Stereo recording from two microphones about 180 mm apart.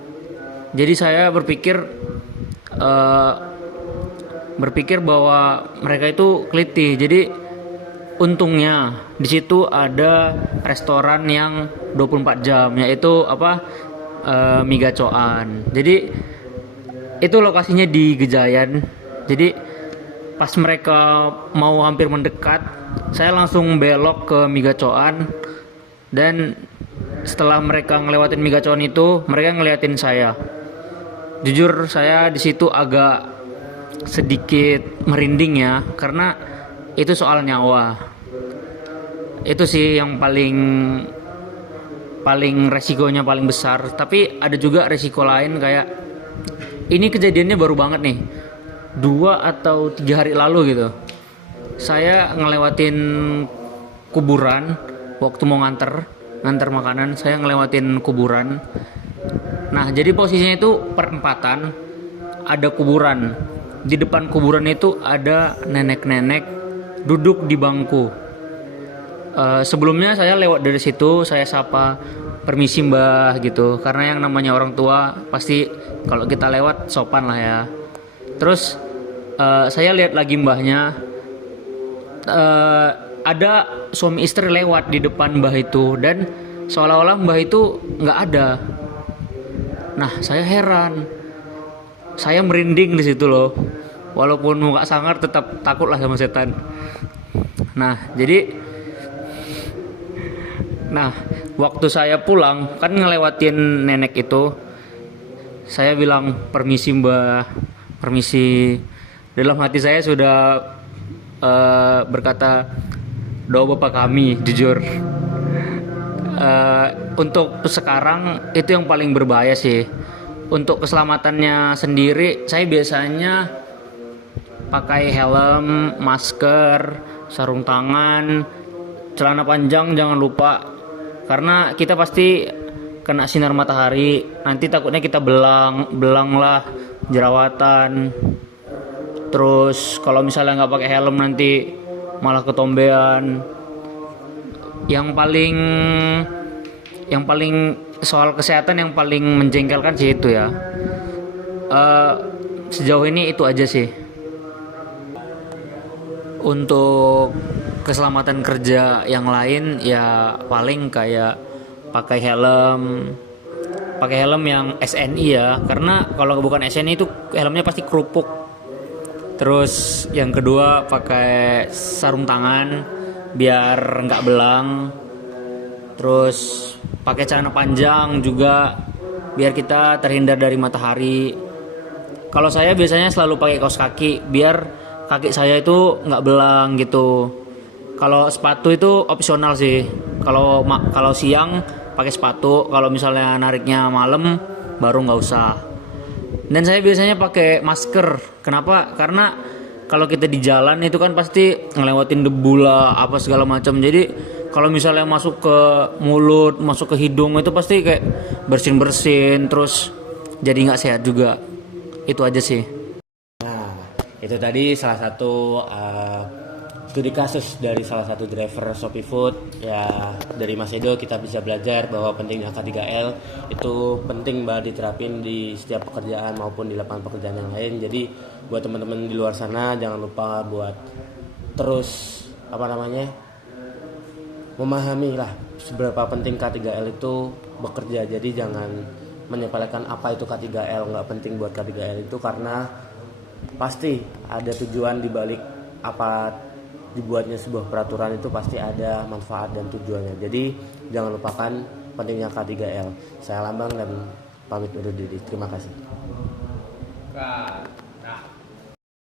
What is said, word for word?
Jadi saya berpikir uh, berpikir bahwa mereka itu kelitih. Jadi untungnya di situ ada restoran yang dua puluh empat jam, yaitu apa uh, Mie Gacoan. Jadi itu lokasinya di Gejayan. Jadi pas mereka mau hampir mendekat, saya langsung belok ke Mie Gacoan, dan setelah mereka ngelewatin Mie Gacoan itu, mereka ngeliatin saya. Jujur saya di situ agak sedikit merinding ya, karena itu soal nyawa. Itu sih yang paling paling resikonya paling besar. Tapi ada juga resiko lain, kayak ini kejadiannya baru banget nih, dua atau tiga hari lalu gitu. Saya ngelewatin kuburan waktu mau nganter nganter makanan. Saya ngelewatin kuburan. Nah, jadi posisinya itu perempatan, ada kuburan. Di depan kuburan itu ada nenek-nenek duduk di bangku. Uh, sebelumnya saya lewat dari situ, saya sapa, permisi mbah gitu, karena yang namanya orang tua pasti kalau kita lewat sopan lah ya. Terus uh, saya lihat lagi mbahnya, uh, ada suami istri lewat di depan mbah itu, dan seolah-olah mbah itu nggak ada. Nah, saya heran, saya merinding di situ loh, walaupun muka sangar tetap takut lah sama setan. Nah, jadi Nah, waktu saya pulang, kan ngelewatin nenek itu, saya bilang, permisi mbah, permisi. Dalam hati saya sudah uh, berkata, doa bapak kami, jujur. Uh, untuk sekarang, itu yang paling berbahaya sih. Untuk keselamatannya sendiri, saya biasanya pakai helm, masker, sarung tangan, celana panjang jangan lupa. Karena kita pasti kena sinar matahari, nanti takutnya kita belang, belang lah, jerawatan. Terus kalau misalnya nggak pakai helm nanti malah ketombean. Yang paling, yang paling soal kesehatan yang paling menjengkelkan sih itu ya. Uh, sejauh ini itu aja sih. Untuk keselamatan kerja yang lain ya paling kayak pakai helm, pakai helm yang S N I ya, karena kalau bukan S N I itu helmnya pasti kerupuk. Terus yang kedua pakai sarung tangan biar nggak belang. Terus pakai celana panjang juga biar kita terhindar dari matahari. Kalau saya biasanya selalu pakai kaos kaki biar kaki saya itu nggak belang gitu. Kalau sepatu itu opsional sih. Kalau kalau siang pakai sepatu, kalau misalnya nariknya malam baru nggak usah. Dan saya biasanya pakai masker. Kenapa? Karena kalau kita di jalan itu kan pasti ngelewatin debu lah, apa segala macam. Jadi kalau misalnya masuk ke mulut, masuk ke hidung itu pasti kayak bersin-bersin, terus jadi nggak sehat juga. Itu aja sih. Nah, itu tadi salah satu uh, studi kasus dari salah satu driver Shopee Food. Ya, dari Mas Edo kita bisa belajar bahwa pentingnya K tiga L itu penting banget diterapin di setiap pekerjaan maupun di lapangan pekerjaan yang lain. Jadi buat teman-teman di luar sana jangan lupa buat terus apa namanya memahami lah seberapa penting K tiga L itu bekerja. Jadi jangan menyepelekan apa itu K tiga L, nggak penting buat K tiga L itu, karena pasti ada tujuan dibalik apa dibuatnya sebuah peraturan, itu pasti ada manfaat dan tujuannya. Jadi jangan lupakan pentingnya K tiga L. Saya Lambang dan pamit undur diri. Terima kasih.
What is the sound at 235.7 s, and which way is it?
A man's voice, 25° right (ahead or behind).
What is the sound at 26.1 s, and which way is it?
A man's voice, 60° right (ahead or behind).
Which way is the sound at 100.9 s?
55° right (ahead or behind).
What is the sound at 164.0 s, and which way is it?
Mantra, 45° right (ahead or behind).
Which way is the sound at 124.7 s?
60° right (ahead or behind).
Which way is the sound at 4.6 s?
55° right (ahead or behind).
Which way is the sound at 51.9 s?
60° right (ahead or behind).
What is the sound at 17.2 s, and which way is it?
A man's voice, 55° right (ahead or behind).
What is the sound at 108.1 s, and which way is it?
A man's voice, 65° right (ahead or behind).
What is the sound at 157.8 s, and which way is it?
Speech, 65° right (ahead or behind).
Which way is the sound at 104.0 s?
50° right (ahead or behind).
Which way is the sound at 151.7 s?
55° right (ahead or behind).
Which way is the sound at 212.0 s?
55° right (ahead or behind).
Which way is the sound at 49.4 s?
55° right (ahead or behind).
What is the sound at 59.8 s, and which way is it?
A man's voice, 60° right (ahead or behind).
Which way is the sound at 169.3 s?
45° right (ahead or behind).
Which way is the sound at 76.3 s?
60° right (ahead or behind).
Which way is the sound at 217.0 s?
35° right (ahead or behind).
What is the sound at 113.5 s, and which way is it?
A man's voice, 60° right (ahead or behind).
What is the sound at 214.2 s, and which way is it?
Speech, 60° right (ahead or behind).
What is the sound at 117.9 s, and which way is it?
Speech, 60° right (ahead or behind).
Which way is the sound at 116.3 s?
60° right (ahead or behind).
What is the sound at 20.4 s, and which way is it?
A man's voice, 50° right (ahead or behind).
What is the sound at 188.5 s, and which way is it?
A man's voice, 45° right (ahead or behind).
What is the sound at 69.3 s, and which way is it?
A man's voice, 55° right (ahead or behind).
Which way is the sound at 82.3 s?
60° right (ahead or behind).